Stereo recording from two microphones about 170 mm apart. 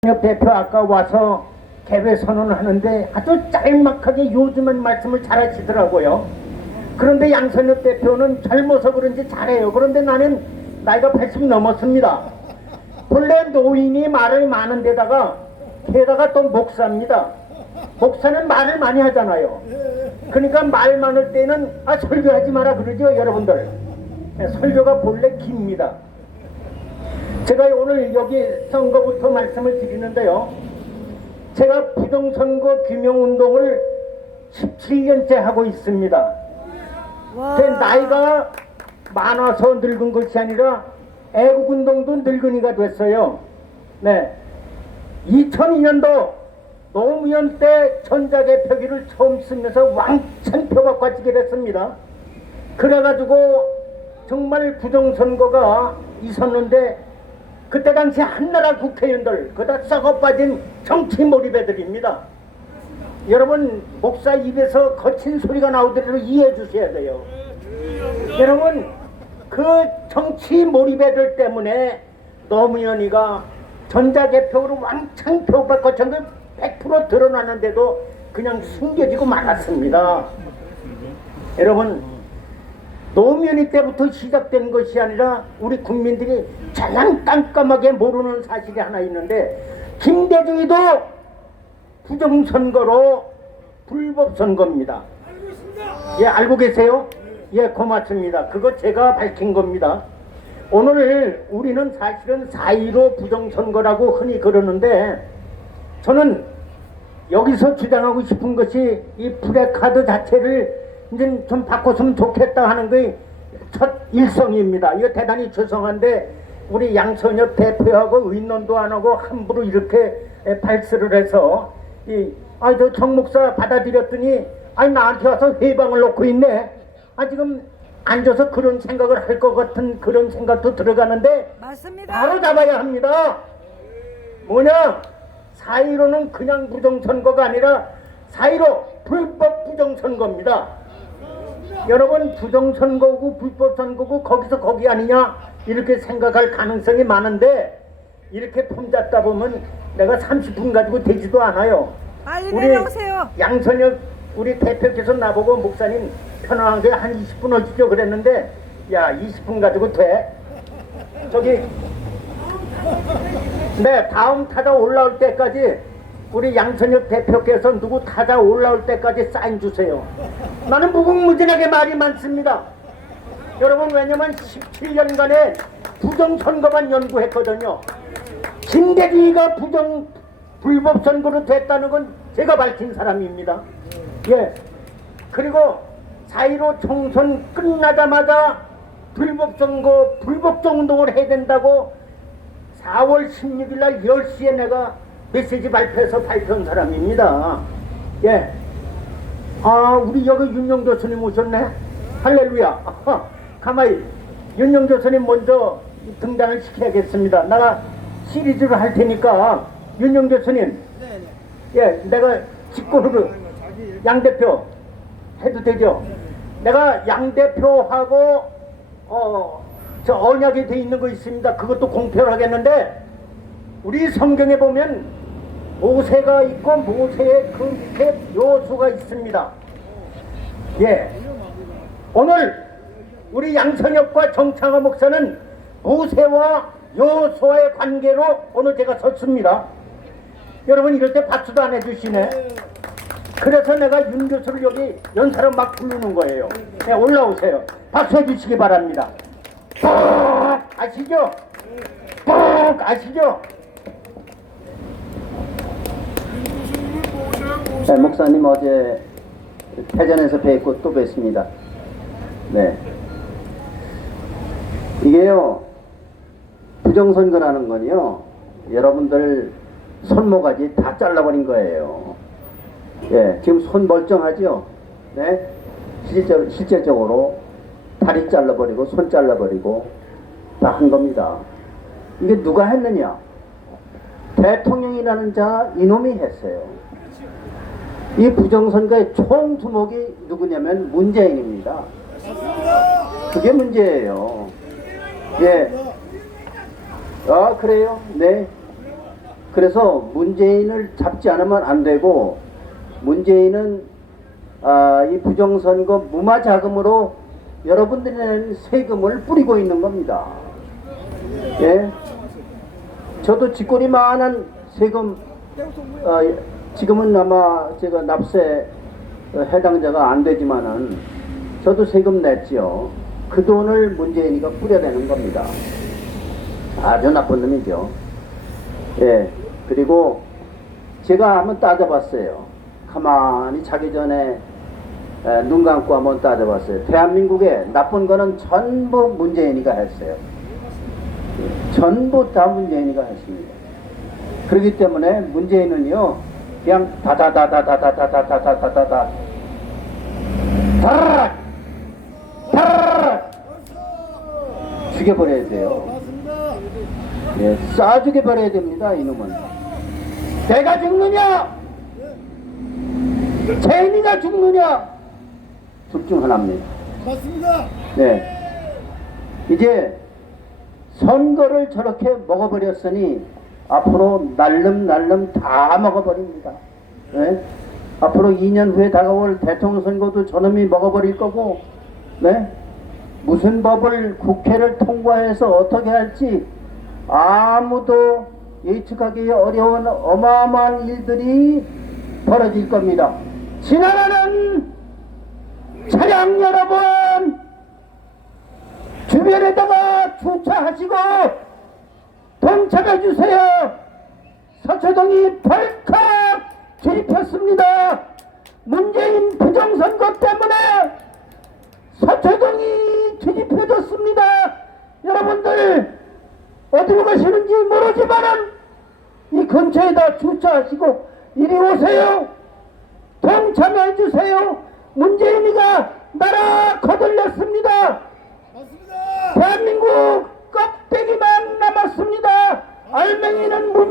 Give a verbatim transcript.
대표 아까 와서 개회 선언을 하는데 아주 짤막하게 요즘은 말씀을 잘 하시더라고요. 그런데 양선엽 대표는 젊어서 그런지 잘해요. 그런데 나는 나이가 팔십 넘었습니다. 본래 노인이 말을 많은 데다가 게다가 또 목사입니다. 목사는 말을 많이 하잖아요. 그러니까 말 많을 때는 아 설교하지 마라 그러죠 여러분들. 설교가 본래 깁니다. 제가 오늘 여기 선거부터 말씀을 드리는데요. 제가 부정선거 규명운동을 십칠 년째 하고 있습니다. 제 나이가 많아서 늙은 것이 아니라 애국운동도 늙은이가 됐어요. 네, 이천이 년도 노무현 때 전자개표기를 처음 쓰면서 왕창 표가 찌게 됐습니다. 그래가지고 정말 부정선거가 있었는데 그때 당시 한나라 국회의원들 그다 썩어 빠진 정치 몰입애들입니다. 여러분 목사 입에서 거친 소리가 나오더라도 이해해 주셔야 돼요. 여러분 그 정치 몰입애들 때문에 노무현이가 전자개표로 왕창 표 받고 전부 백 퍼센트 드러나는데도 그냥 숨겨지고 말았습니다. 여러분 노무현이 때부터 시작된 것이 아니라 우리 국민들이 가장 깜깜하게 모르는 사실이 하나 있는데 김대중이도 부정선거로 불법선거입니다. 예, 알고 계세요? 예, 고맙습니다. 그거 제가 밝힌 겁니다. 오늘 우리는 사실은 사 일오 부정선거라고 흔히 그러는데 저는 여기서 주장하고 싶은 것이 이 플래카드 자체를 이제 좀 바꿨으면 좋겠다 하는 게 첫 일성입니다. 이거 대단히 죄송한데 우리 양선엽 대표하고 의논도 안 하고 함부로 이렇게 발설을 해서 이 아 저 정 목사 받아들였더니 아니 나한테 와서 회방을 놓고 있네. 아 지금 앉아서 그런 생각을 할 것 같은 그런 생각도 들어가는데 맞습니다. 바로 잡아야 합니다. 뭐냐? 사 일오는 그냥 부정선거가 아니라 사 일오 불법 부정선거입니다. 여러분 부정선거고 불법선거고 거기서 거기 아니냐 이렇게 생각할 가능성이 많은데 이렇게 품 잡다 보면 내가 삼십 분 가지고 되지도 않아요. 빨리 내려오세요. 양선엽 우리 대표께서 나보고 목사님 편안하게 한 이십 분 하시죠 그랬는데 야 이십 분 가지고 돼? 저기 네 다음 타자 올라올 때까지 우리 양선엽 대표께서 누구 타자 올라올 때까지 사인 주세요. 나는 무궁무진하게 말이 많습니다. 여러분 왜냐면 십칠 년간의 부정선거만 연구했거든요. 김대중이가 부정 불법선거로 됐다는 건 제가 밝힌 사람입니다. 예. 그리고 사 일오 총선 끝나자마자 불법선거 불법정운동을 해야 된다고 사월 십육일 날 열 시에 내가 메시지 발표해서 발표한 사람입니다. 예. 아, 우리 여기 윤영 교수님 오셨네? 할렐루야. 아하, 가만히, 윤영 교수님 먼저 등단을 시켜야겠습니다. 내가 시리즈를 할 테니까, 윤영 교수님. 예, 내가 직권으로, 양 대표, 해도 되죠? 내가 양 대표하고 어, 저 언약에 돼 있는 거 있습니다. 그것도 공표를 하겠는데, 우리 성경에 보면 모세가 있고 모세의 그 밑에 여호수아가 있습니다. 예, 오늘 우리 양선혁과 정창화 목사는 모세와 여호수아의 관계로 오늘 제가 섰습니다. 여러분 이럴 때 박수도 안 해주시네. 그래서 내가 윤 교수를 여기 연사로 막 부르는 거예요. 네, 올라오세요. 박수 해주시기 바랍니다. 푹 아시죠? 푹 아시죠? 네, 목사님 어제 패전에서 뵙고 또 뵙습니다. 네, 이게요 부정선거라는 건요 여러분들 손모가지 다 잘라버린 거예요. 예, 지금 손 멀쩡하죠? 네, 실제적으로, 실제적으로 다리 잘라버리고 손 잘라버리고 다 한 겁니다. 이게 누가 했느냐? 대통령이라는 자 이놈이 했어요. 이 부정선거의 총두목이 누구냐면 문재인입니다. 그게 문제예요. 예. 아, 그래요? 네. 그래서 문재인을 잡지 않으면 안 되고, 문재인은 아, 이 부정선거 무마자금으로 여러분들이 낸 세금을 뿌리고 있는 겁니다. 예. 저도 쥐꼬리만한 세금, 아, 지금은 아마 제가 납세 해당자가 안 되지만은 저도 세금 냈지요. 그 돈을 문재인이가 뿌려대는 겁니다. 아주 나쁜 놈이죠. 예. 그리고 제가 한번 따져봤어요. 가만히 자기 전에 에, 눈 감고 한번 따져봤어요. 대한민국에 나쁜 거는 전부 문재인이가 했어요. 예. 전부 다 문재인이가 했습니다. 그렇기 때문에 문재인은요 그냥 다다다다다다다다다다다다 다라락 다라락 죽여버려야 돼요. 예, 쏴 죽여버려야 됩니다. 이놈은 내가 죽느냐 재인이가 죽느냐 둘 중 하나입니다. 맞습니다. 네, 이제 선거를 저렇게 먹어버렸으니 앞으로 날름날름 다 먹어버립니다. 네? 앞으로 이 년 후에 다가올 대통령 선거도 저놈이 먹어버릴 거고, 네? 무슨 법을 국회를 통과해서 어떻게 할지 아무도 예측하기 어려운 어마어마한 일들이 벌어질 겁니다. 지나가는 차량 여러분 주변에다가 주차하시고 돈 잡아주세요. 서초동이 벌컥 뒤집혔습니다. 문재인 부정선거 때문에 서초동이 뒤집혀졌습니다. 여러분들 어디로 가시는지 모르지만은 이 근처에다 주차하시고 이리 오세요. 돈 참여해주세요. 문재인이가 나라 거들렸습니다. 맞습니다. 대한민국 껍데기만 남았습니다. 알맹이는 문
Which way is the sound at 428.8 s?
55° left (ahead or behind).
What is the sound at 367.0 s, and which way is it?
Speech, 55° left (ahead or behind).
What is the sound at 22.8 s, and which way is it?
A man's voice, 20° left (ahead or behind).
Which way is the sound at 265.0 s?
20° left (ahead or behind).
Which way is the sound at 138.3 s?
20° left (ahead or behind).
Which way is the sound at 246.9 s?
25° left (ahead or behind).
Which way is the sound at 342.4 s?
20° left (ahead or behind).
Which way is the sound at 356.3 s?
55° left (ahead or behind).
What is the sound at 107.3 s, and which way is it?
A man's voice, 20° left (ahead or behind).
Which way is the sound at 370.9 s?
20° left (ahead or behind).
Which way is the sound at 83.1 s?
20° left (ahead or behind).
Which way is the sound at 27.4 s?
20° left (ahead or behind).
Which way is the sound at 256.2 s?
55° left (ahead or behind).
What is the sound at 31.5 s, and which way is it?
A man's voice, 20° left (ahead or behind).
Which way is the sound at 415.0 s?
20° left (ahead or behind).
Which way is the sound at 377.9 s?
25° left (ahead or behind).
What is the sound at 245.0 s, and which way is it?
Speech, 75° right (ahead or behind).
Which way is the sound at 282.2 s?
20° left (ahead or behind).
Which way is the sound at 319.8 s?
20° left (ahead or behind).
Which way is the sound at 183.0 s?
20° left (ahead or behind).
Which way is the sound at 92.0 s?
20° left (ahead or behind).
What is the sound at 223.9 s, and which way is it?
A man's voice, 20° left (ahead or behind).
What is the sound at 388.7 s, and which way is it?
Speech, 25° left (ahead or behind).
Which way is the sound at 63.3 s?
20° left (ahead or behind).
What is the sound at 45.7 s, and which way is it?
A man's voice, 20° left (ahead or behind).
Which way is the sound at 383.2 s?
25° left (ahead or behind).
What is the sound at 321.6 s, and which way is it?
A man's voice, 20° left (ahead or behind).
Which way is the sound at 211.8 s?
20° left (ahead or behind).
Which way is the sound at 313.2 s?
20° left (ahead or behind).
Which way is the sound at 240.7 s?
20° left (ahead or behind).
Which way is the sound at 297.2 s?
25° left (ahead or behind).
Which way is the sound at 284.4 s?
20° left (ahead or behind).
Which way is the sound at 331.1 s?
20° left (ahead or behind).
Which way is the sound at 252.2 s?
20° left (ahead or behind).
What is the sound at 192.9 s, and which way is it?
Speech, 20° left (ahead or behind).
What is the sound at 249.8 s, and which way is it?
A man's voice, 20° left (ahead or behind).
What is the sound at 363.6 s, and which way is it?
Speech, 20° left (ahead or behind).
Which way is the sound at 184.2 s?
70° right (ahead or behind).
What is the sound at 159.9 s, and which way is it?
Speech, 20° left (ahead or behind).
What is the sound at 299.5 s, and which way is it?
Speech, 20° left (ahead or behind).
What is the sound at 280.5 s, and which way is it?
Speech, 20° left (ahead or behind).